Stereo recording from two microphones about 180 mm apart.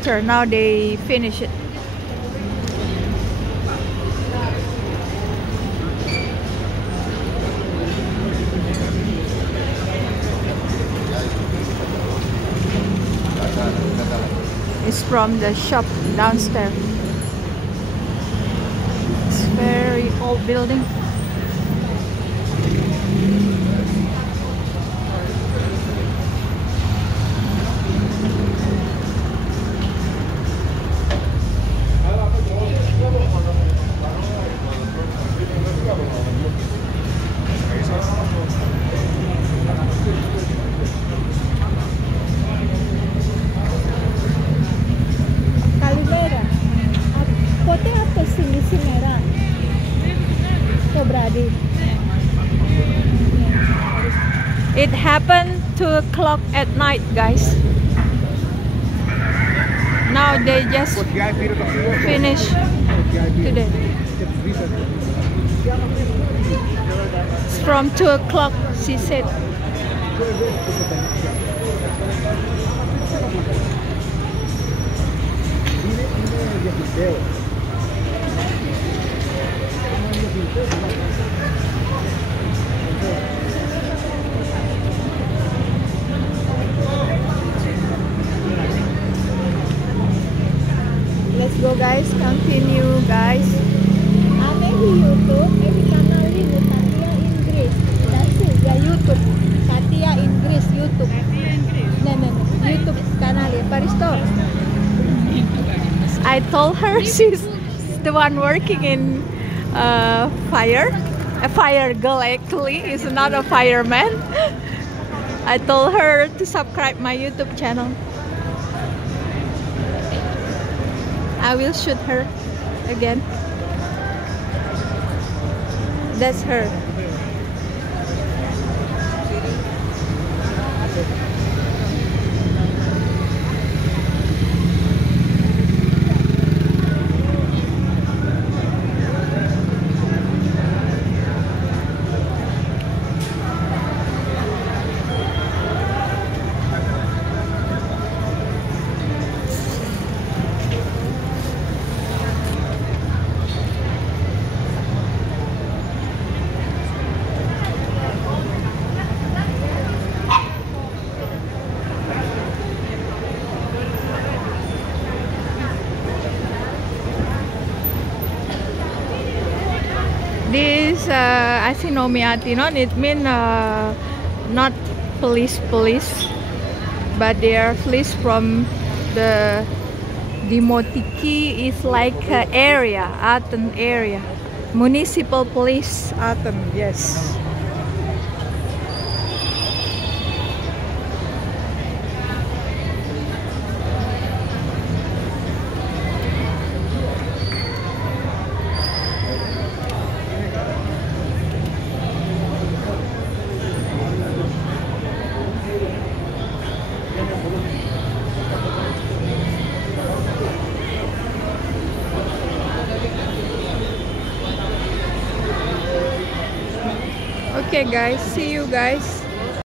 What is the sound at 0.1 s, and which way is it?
Speech, 10° right (ahead or behind).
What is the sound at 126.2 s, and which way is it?
Speech, 15° right (ahead or behind).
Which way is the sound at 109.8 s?
10° right (ahead or behind).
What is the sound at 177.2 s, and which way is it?
Speech, 5° right (ahead or behind).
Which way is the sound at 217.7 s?
Centre (ahead or behind).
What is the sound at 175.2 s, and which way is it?
A woman's voice, 5° right (ahead or behind).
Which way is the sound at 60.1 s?
Centre (ahead or behind).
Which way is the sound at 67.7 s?
5° left (ahead or behind).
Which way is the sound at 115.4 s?
10° right (ahead or behind).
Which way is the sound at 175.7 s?
5° right (ahead or behind).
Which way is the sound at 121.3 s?
25° right (ahead or behind).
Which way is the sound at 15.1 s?
15° right (ahead or behind).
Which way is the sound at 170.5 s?
10° right (ahead or behind).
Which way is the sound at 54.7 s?
5° left (ahead or behind).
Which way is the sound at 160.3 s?
35° left (ahead or behind).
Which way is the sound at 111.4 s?
15° right (ahead or behind).